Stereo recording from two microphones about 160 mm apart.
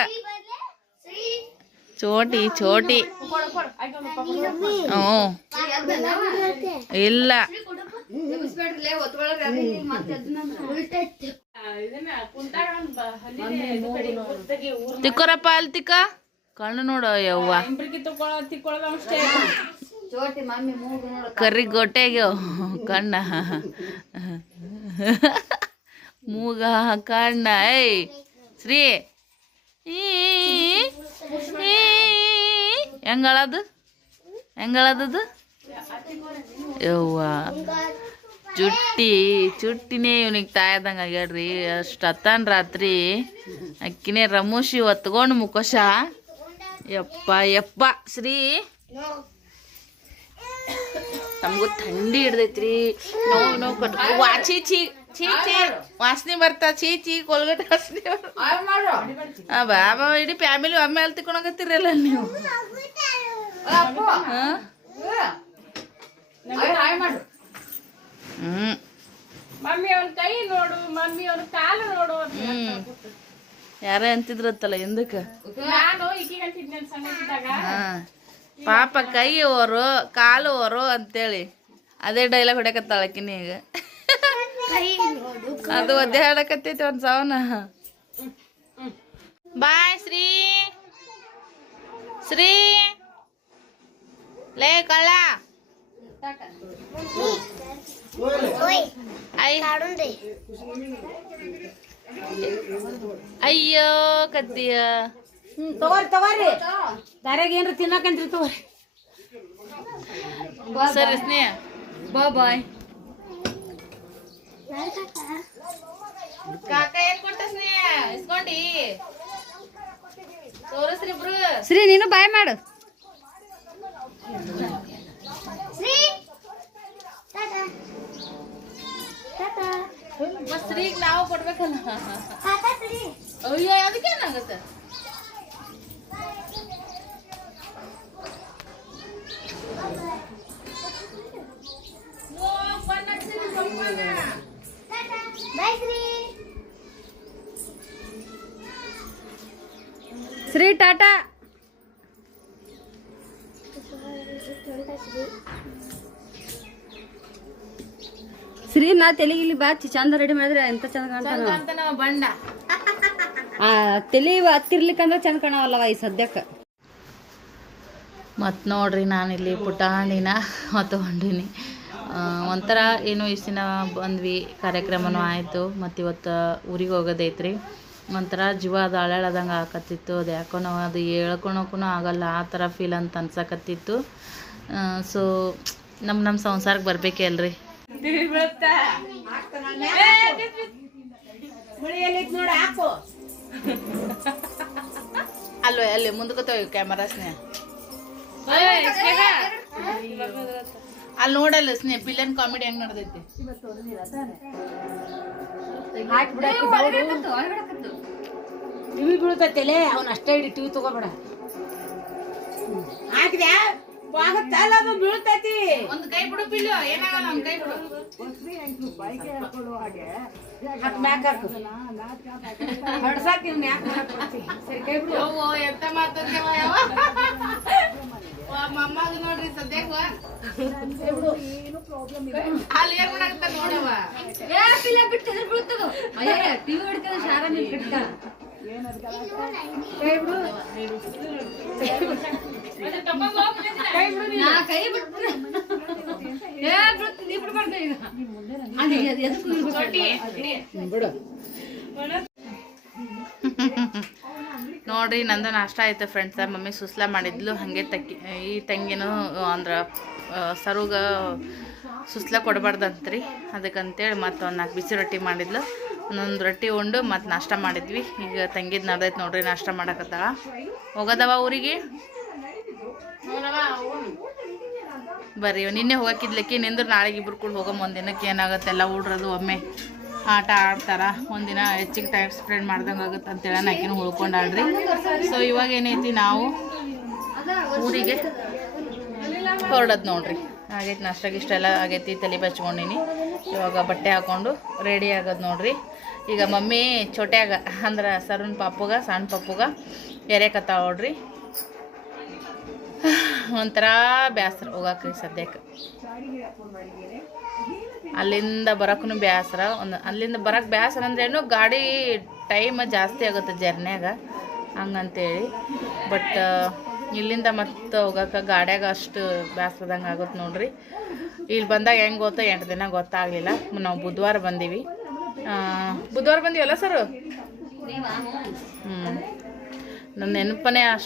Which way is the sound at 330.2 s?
10° right (ahead or behind).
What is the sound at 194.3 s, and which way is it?
Music, 90° right.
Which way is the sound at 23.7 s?
Centre (ahead or behind).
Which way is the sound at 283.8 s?
10° left (ahead or behind).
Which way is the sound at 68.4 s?
Centre (ahead or behind).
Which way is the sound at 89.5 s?
30° left (ahead or behind).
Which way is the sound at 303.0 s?
5° right (ahead or behind).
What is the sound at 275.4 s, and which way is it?
A woman's voice, centre (ahead or behind).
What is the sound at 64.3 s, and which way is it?
A woman's voice, 5° left (ahead or behind).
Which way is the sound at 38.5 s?
5° right (ahead or behind).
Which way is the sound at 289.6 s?
Centre (ahead or behind).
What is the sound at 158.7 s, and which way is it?
A woman's voice, 40° right (ahead or behind).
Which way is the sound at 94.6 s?
30° left (ahead or behind).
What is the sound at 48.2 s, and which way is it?
Speech, 20° right (ahead or behind).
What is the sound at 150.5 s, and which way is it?
A woman's voice, 35° right (ahead or behind).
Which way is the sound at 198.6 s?
65° right (ahead or behind).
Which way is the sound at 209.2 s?
30° left (ahead or behind).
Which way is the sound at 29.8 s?
5° right (ahead or behind).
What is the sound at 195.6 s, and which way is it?
A woman's voice, 15° left (ahead or behind).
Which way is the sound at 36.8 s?
Centre (ahead or behind).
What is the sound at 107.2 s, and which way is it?
A woman's voice, 10° left (ahead or behind).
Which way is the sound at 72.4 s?
5° left (ahead or behind).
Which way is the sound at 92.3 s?
30° left (ahead or behind).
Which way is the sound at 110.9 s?
35° left (ahead or behind).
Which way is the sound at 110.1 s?
35° left (ahead or behind).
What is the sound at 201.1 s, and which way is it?
A woman's voice, 20° left (ahead or behind).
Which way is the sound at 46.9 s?
15° left (ahead or behind).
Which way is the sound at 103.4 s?
30° left (ahead or behind).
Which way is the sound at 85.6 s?
Centre (ahead or behind).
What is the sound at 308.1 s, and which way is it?
A woman's voice, 5° right (ahead or behind).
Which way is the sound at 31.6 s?
Centre (ahead or behind).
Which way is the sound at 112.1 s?
90° right.